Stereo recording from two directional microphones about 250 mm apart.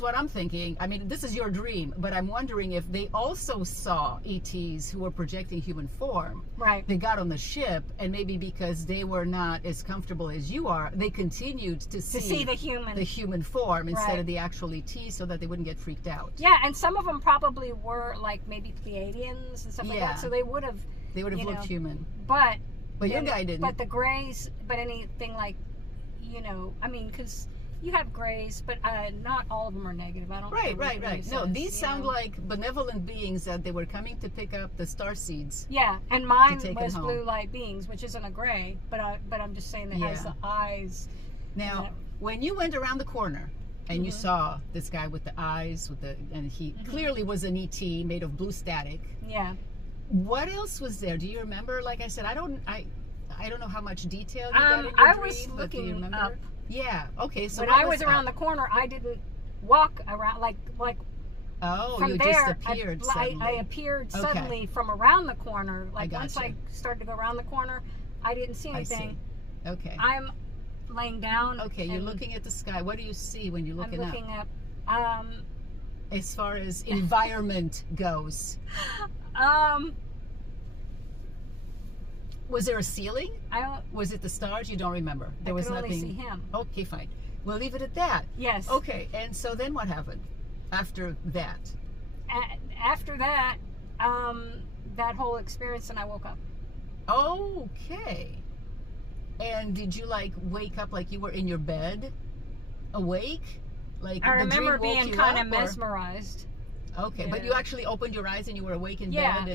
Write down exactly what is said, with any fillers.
What I'm thinking, I mean, this is your dream, but I'm wondering if they also saw E Ts who were projecting human form. Right. They got on the ship, and maybe because they were not as comfortable as you are, they continued to see, to see the human the human form instead right. of the actual E T, so that they wouldn't get freaked out. Yeah, and some of them probably were like maybe Pleiadians and stuff yeah. like that, so they would have they would have looked know, human. But but your guy didn't. But the Greys, but anything like, you know, I mean, because you have Greys, but uh, not all of them are negative. I don't. Right, right, right. Says, no, these sound know? like benevolent beings that they were coming to pick up the star seeds. Yeah, and mine was blue light beings, which isn't a Grey, but I, but I'm just saying that yeah. has the eyes. Now, that, when you went around the corner and mm-hmm. you saw this guy with the eyes, with the, and he mm-hmm. clearly was an E T made of blue static. Yeah. What else was there? Do you remember? Like I said, I don't, I, I don't know how much detail you um, got in your I dream, was but looking do you remember? Up. Yeah. Okay. So when I was, was around up? the corner, I didn't walk around like like. Oh, from you there, just appeared I, suddenly. I, I appeared okay. suddenly from around the corner. Like I once you. I started to go around the corner, I didn't see anything. I see. Okay. I'm laying down. Okay. You're looking at the sky. What do you see when you're looking up? I'm looking up? up. Um, as far as environment goes. Um. Was there a ceiling? I don't, was it the stars? You don't remember. There I was could nothing. Only see him. Okay, fine. We'll leave it at that. Yes. Okay, and so then what happened after that? A- after that, um, that whole experience, and I woke up. Okay. And did you like wake up like you were in your bed, awake? Like I remember being kind of mesmerized. Okay, yeah. But you actually opened your eyes and you were awake in yeah. bed. And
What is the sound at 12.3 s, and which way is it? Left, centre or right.
Speech, centre.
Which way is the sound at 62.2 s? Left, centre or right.
Centre.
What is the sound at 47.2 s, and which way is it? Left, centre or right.
Speech, centre.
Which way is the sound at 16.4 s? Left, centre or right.
Centre.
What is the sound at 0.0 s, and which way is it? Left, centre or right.
Speech, centre.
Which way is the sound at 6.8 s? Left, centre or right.
Centre.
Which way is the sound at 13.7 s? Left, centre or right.
Centre.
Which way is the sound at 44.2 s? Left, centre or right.
Centre.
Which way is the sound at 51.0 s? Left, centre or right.
Centre.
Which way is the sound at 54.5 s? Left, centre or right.
Centre.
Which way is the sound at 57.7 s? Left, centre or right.
Centre.